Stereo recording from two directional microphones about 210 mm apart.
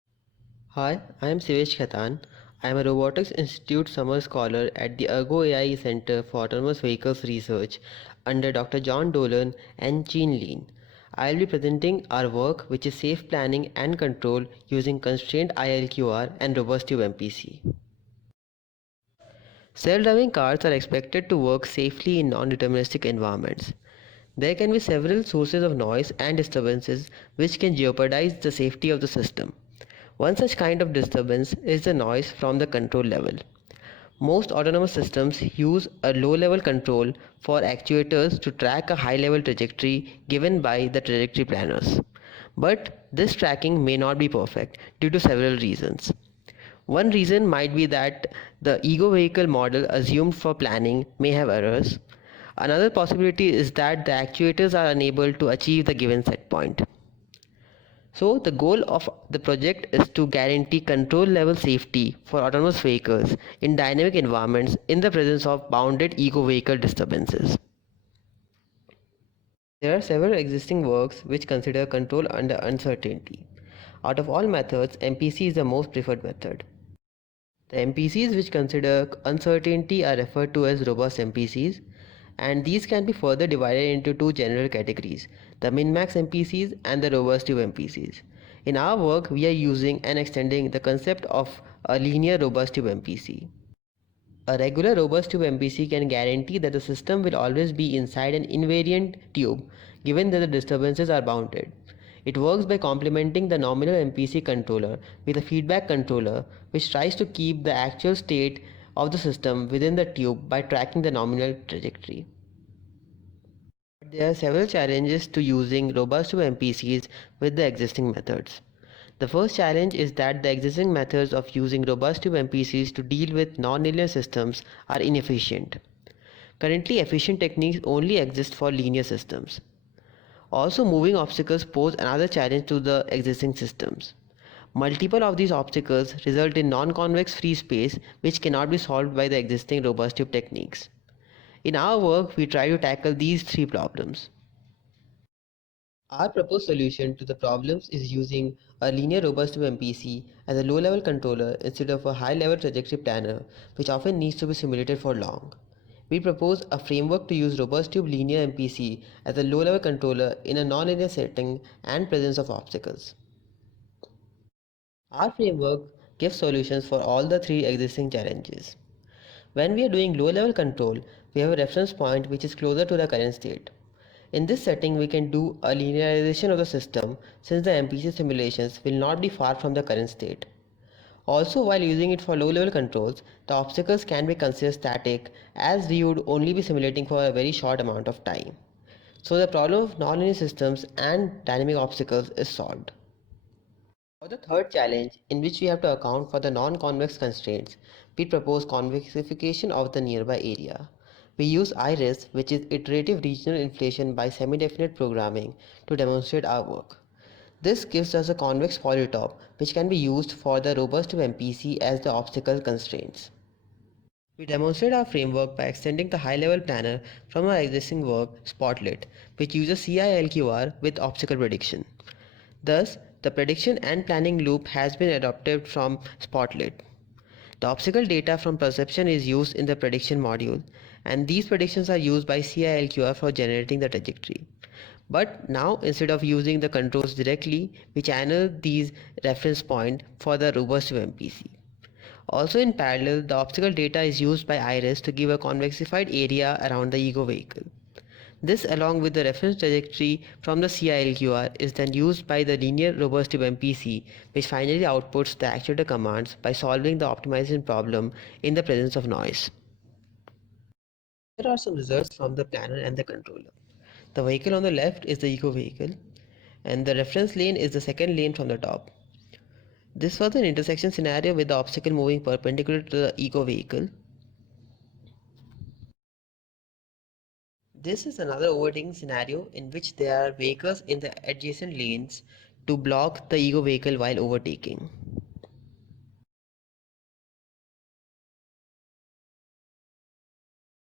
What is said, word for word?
Hi, I am Sivesh Khaitan. I am a Robotics Institute Summer Scholar at the Ergo A I Center for Autonomous Vehicles Research under Doctor John Dolan and Jean Lean. I will be presenting our work, which is safe planning and control using constrained I L Q R and robust tube M P C. Self-driving cars are expected to work safely in non-deterministic environments. There can be several sources of noise and disturbances which can jeopardize the safety of the system. One such kind of disturbance is the noise from the control level. Most autonomous systems use a low-level control for actuators to track a high-level trajectory given by the trajectory planners. But this tracking may not be perfect due to several reasons. One reason might be that the ego vehicle model assumed for planning may have errors. Another possibility is that the actuators are unable to achieve the given set point. So the goal of the project is to guarantee control level safety for autonomous vehicles in dynamic environments in the presence of bounded ego vehicle disturbances. There are several existing works which consider control under uncertainty. Out of all methods, M P C is the most preferred method. The M P Cs which consider uncertainty are referred to as robust M P Cs, and these can be further divided into two general categories, the min-max M P Cs and the robust tube M P Cs. In our work, we are using and extending the concept of a linear robust tube M P C. A regular robust tube M P C can guarantee that the system will always be inside an invariant tube given that the disturbances are bounded. It works by complementing the nominal M P C controller with a feedback controller which tries to keep the actual state of the system within the tube by tracking the nominal trajectory. There are several challenges to using robust tube M P Cs with the existing methods. The first challenge is that the existing methods of using robust tube M P Cs to deal with nonlinear systems are inefficient. Currently, efficient techniques only exist for linear systems. Also, moving obstacles pose another challenge to the existing systems. Multiple of these obstacles result in non-convex free space which cannot be solved by the existing robust tube techniques. In our work, we try to tackle these three problems. Our proposed solution to the problems is using a linear robust tube M P C as a low-level controller instead of a high-level trajectory planner, which often needs to be simulated for long. We propose a framework to use robust tube linear M P C as a low-level controller in a non-linear setting and presence of obstacles. Our framework gives solutions for all the three existing challenges. When we are doing low-level control, we have a reference point which is closer to the current state. In this setting, we can do a linearization of the system since the M P C simulations will not be far from the current state. Also, while using it for low-level controls, the obstacles can be considered static as we would only be simulating for a very short amount of time. So the problem of nonlinear systems and dynamic obstacles is solved. For the third challenge, in which we have to account for the non-convex constraints, we propose convexification of the nearby area. We use I R I S, which is iterative regional inflation by semi-definite programming, to demonstrate our work. This gives us a convex polytope which can be used for the robust tube M P C as the obstacle constraints. We demonstrate our framework by extending the high-level planner from our existing work, Spotlit, which uses C I L Q R with obstacle prediction. Thus, the prediction and planning loop has been adopted from Spotlit. The obstacle data from perception is used in the prediction module, and these predictions are used by C I L Q R for generating the trajectory. But now, instead of using the controls directly, we channel these reference points for the robust tube M P C. Also in parallel, the obstacle data is used by I R I S to give a convexified area around the ego vehicle. This, along with the reference trajectory from the C I L Q R, is then used by the linear robust tube M P C, which finally outputs the actuator commands by solving the optimization problem in the presence of noise. There are some results from the planner and the controller. The vehicle on the left is the ego vehicle, and the reference lane is the second lane from the top. This was an intersection scenario with the obstacle moving perpendicular to the ego vehicle. This is another overtaking scenario in which there are vehicles in the adjacent lanes to block the ego vehicle while overtaking.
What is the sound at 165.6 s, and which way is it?
Speech, 40° left (ahead or behind).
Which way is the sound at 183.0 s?
45° left (ahead or behind).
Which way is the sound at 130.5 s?
30° left (ahead or behind).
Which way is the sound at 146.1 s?
40° left (ahead or behind).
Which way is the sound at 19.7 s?
45° left (ahead or behind).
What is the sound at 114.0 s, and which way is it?
Speech, 30° left (ahead or behind).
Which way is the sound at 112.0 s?
30° left (ahead or behind).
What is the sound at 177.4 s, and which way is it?
Speech, 70° left (ahead or behind).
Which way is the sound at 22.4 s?
45° left (ahead or behind).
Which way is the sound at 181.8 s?
70° left (ahead or behind).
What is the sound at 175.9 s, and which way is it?
Speech, 65° left (ahead or behind).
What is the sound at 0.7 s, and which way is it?
Speech, 20° left (ahead or behind).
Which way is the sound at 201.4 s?
50° left (ahead or behind).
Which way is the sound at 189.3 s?
70° left (ahead or behind).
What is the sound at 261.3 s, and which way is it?
Speech, 40° left (ahead or behind).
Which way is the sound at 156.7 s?
40° left (ahead or behind).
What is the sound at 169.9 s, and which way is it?
Speech, 75° left (ahead or behind).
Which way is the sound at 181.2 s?
45° left (ahead or behind).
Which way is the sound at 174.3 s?
70° left (ahead or behind).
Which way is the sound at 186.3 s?
65° left (ahead or behind).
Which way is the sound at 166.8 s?
45° left (ahead or behind).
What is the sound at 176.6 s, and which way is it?
Speech, 45° left (ahead or behind).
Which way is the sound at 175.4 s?
45° left (ahead or behind).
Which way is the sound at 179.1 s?
70° left (ahead or behind).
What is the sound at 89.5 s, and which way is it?
Speech, 25° left (ahead or behind).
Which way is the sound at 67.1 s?
45° left (ahead or behind).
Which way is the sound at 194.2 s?
50° left (ahead or behind).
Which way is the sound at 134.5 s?
40° left (ahead or behind).